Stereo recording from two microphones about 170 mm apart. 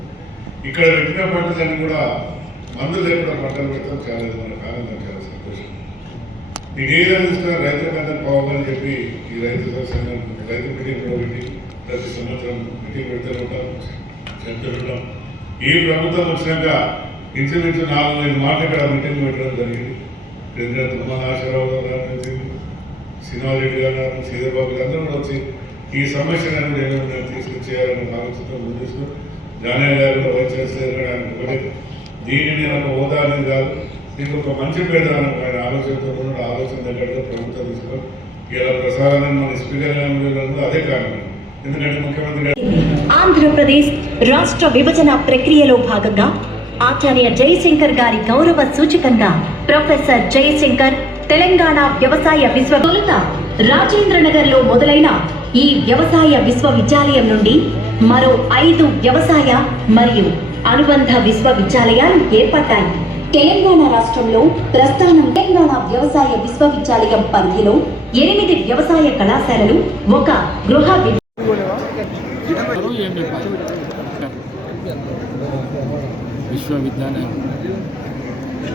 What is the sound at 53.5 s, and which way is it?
A woman's voice, 25° right (ahead or behind).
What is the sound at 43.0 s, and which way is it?
A woman's voice, 70° right (ahead or behind).